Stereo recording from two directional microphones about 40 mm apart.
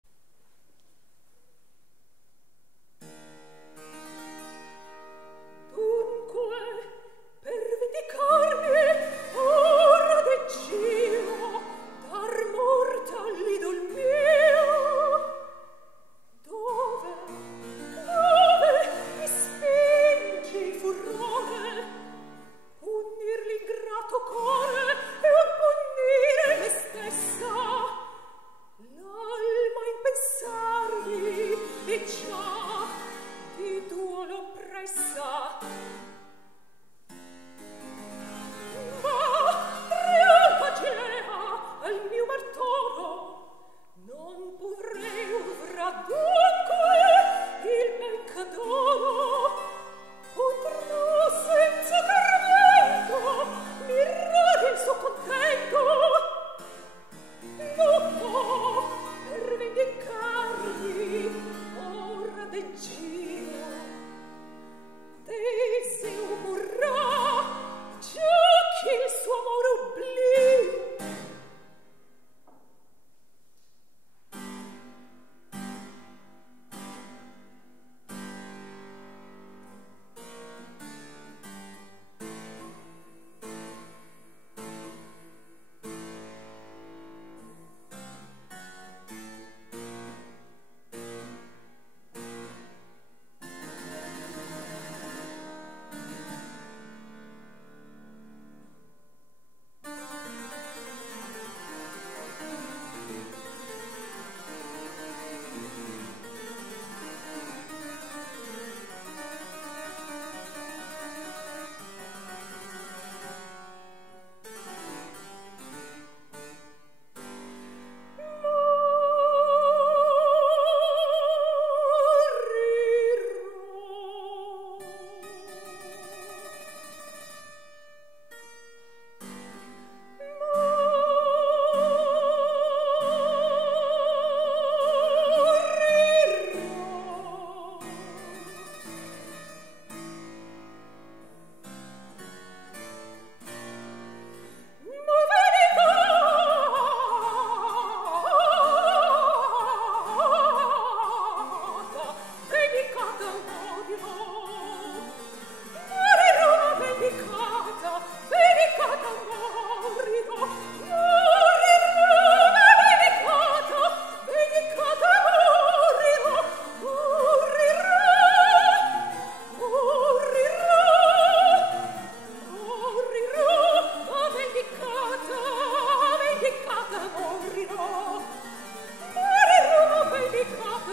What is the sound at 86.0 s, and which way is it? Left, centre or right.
Music, left.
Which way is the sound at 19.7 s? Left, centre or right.
Left.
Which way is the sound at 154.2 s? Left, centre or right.
Left.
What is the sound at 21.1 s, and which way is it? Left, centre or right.
Opera, left.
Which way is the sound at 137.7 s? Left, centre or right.
Left.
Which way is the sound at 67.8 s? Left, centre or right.
Left.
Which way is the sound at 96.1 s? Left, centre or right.
Left.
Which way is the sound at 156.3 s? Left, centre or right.
Left.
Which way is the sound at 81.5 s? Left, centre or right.
Left.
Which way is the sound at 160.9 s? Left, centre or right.
Left.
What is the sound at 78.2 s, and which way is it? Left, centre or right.
Music, left.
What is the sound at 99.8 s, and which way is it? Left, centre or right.
Harpsichord, left.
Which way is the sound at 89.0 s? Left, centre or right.
Left.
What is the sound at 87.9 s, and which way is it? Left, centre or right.
Harpsichord, centre.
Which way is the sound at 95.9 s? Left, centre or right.
Centre.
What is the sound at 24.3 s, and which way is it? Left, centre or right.
Opera, centre.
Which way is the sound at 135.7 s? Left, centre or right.
Left.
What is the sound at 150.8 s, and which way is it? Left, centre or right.
Music, left.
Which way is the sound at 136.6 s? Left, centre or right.
Left.